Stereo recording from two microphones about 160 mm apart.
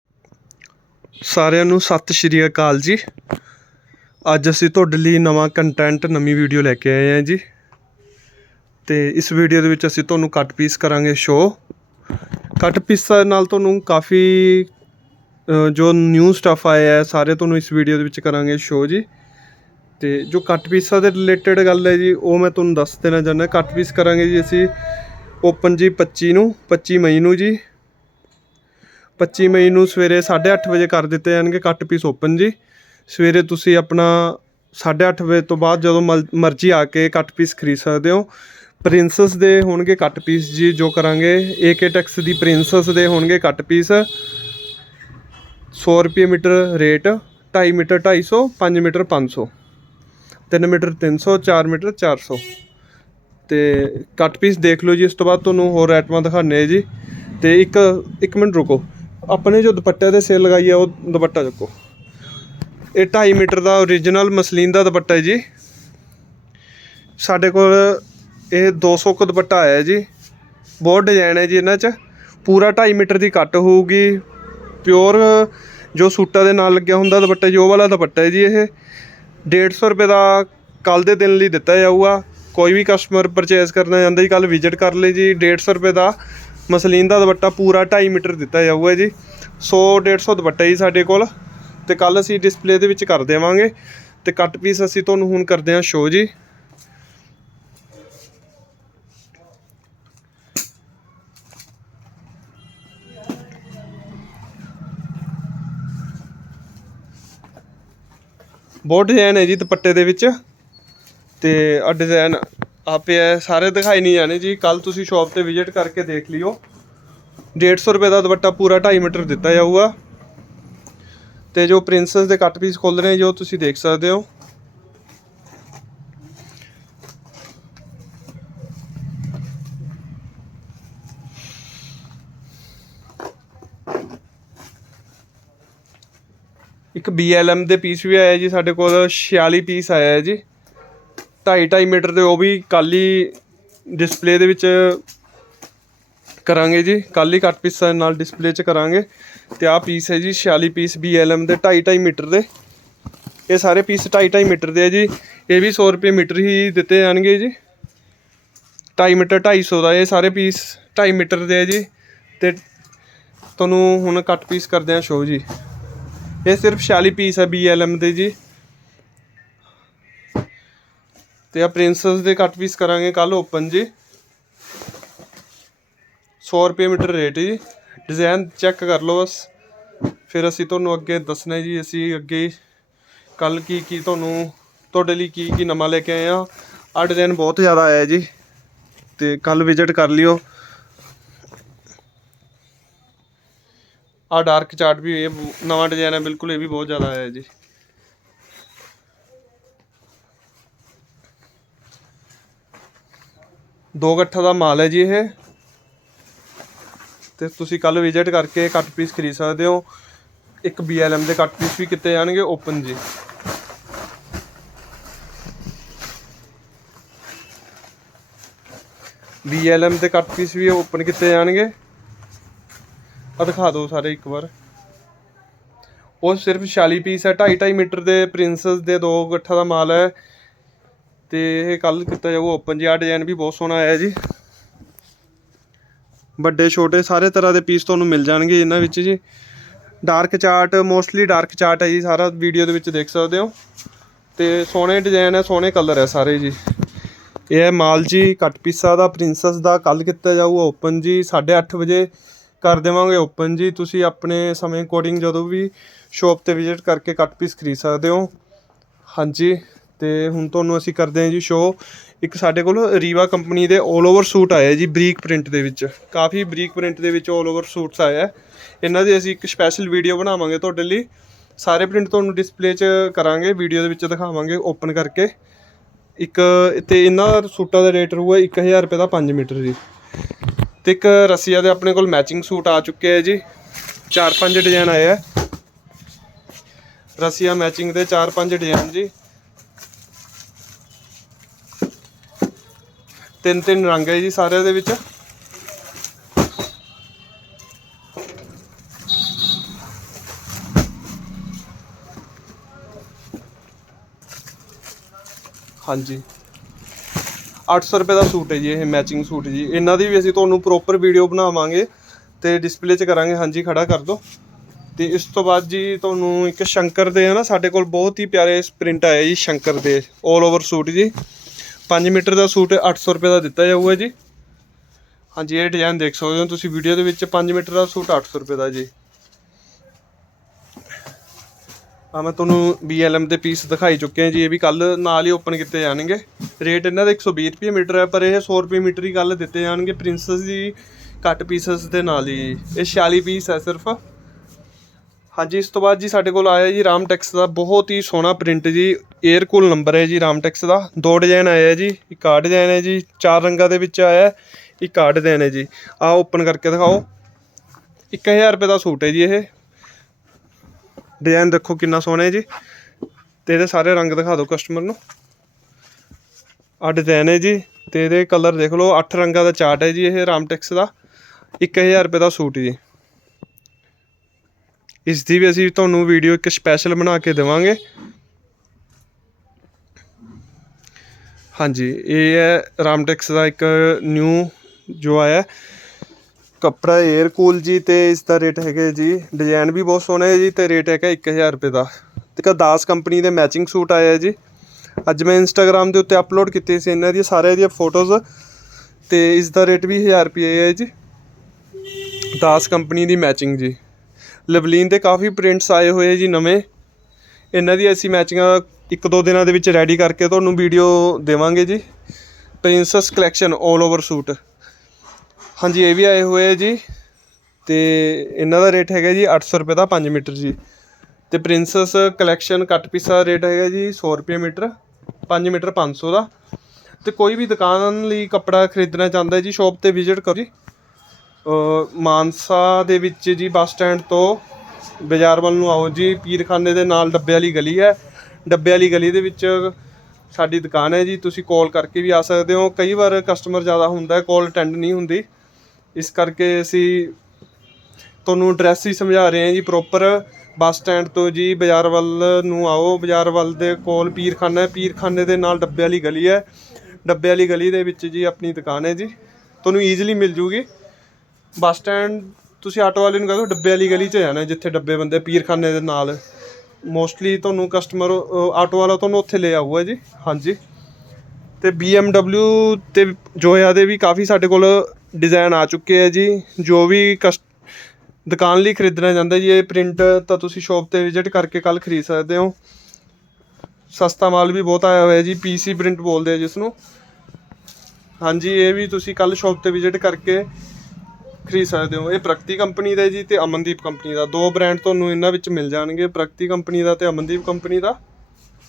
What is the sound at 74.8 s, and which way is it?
Mantra, 30° right (ahead or behind).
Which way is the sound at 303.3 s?
40° right (ahead or behind).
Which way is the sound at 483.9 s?
Centre (ahead or behind).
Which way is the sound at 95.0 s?
15° right (ahead or behind).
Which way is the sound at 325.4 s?
5° right (ahead or behind).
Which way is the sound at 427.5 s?
5° left (ahead or behind).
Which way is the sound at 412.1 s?
20° right (ahead or behind).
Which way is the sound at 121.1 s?
20° right (ahead or behind).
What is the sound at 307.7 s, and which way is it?
Speech, 10° right (ahead or behind).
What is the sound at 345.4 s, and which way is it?
Speech, 5° right (ahead or behind).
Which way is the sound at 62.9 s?
5° left (ahead or behind).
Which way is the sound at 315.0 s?
5° right (ahead or behind).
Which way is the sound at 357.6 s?
30° right (ahead or behind).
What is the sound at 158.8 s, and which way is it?
Speech, 10° right (ahead or behind).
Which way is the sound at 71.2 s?
20° right (ahead or behind).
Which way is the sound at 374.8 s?
10° right (ahead or behind).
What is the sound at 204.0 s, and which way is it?
Speech, 15° right (ahead or behind).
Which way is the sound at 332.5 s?
10° right (ahead or behind).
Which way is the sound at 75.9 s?
20° right (ahead or behind).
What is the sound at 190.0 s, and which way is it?
Speech, 15° right (ahead or behind).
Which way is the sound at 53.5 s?
Centre (ahead or behind).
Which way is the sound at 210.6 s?
10° right (ahead or behind).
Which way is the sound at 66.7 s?
Centre (ahead or behind).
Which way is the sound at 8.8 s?
15° right (ahead or behind).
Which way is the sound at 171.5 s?
Centre (ahead or behind).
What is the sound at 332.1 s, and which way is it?
A man's voice, 10° right (ahead or behind).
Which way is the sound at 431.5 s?
Centre (ahead or behind).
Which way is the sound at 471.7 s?
5° right (ahead or behind).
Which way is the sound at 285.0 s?
15° right (ahead or behind).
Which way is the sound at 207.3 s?
5° right (ahead or behind).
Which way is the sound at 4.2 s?
5° right (ahead or behind).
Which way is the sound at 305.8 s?
5° right (ahead or behind).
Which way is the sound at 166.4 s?
15° right (ahead or behind).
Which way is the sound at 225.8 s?
10° right (ahead or behind).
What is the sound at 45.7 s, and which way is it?
Speech, 5° right (ahead or behind).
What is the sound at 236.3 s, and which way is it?
Speech, 30° right (ahead or behind).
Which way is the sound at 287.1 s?
Centre (ahead or behind).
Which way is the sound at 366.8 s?
10° right (ahead or behind).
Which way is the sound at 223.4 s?
10° right (ahead or behind).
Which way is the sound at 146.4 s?
10° right (ahead or behind).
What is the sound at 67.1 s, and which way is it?
Speech, 20° right (ahead or behind).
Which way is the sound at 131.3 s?
10° right (ahead or behind).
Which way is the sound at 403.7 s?
10° right (ahead or behind).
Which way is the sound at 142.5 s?
15° right (ahead or behind).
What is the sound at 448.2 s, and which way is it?
Speech, 5° right (ahead or behind).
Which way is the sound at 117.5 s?
20° right (ahead or behind).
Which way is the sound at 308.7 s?
5° right (ahead or behind).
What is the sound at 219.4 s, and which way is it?
Speech, 10° right (ahead or behind).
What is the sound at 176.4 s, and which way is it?
Speech, centre (ahead or behind).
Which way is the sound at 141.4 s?
15° right (ahead or behind).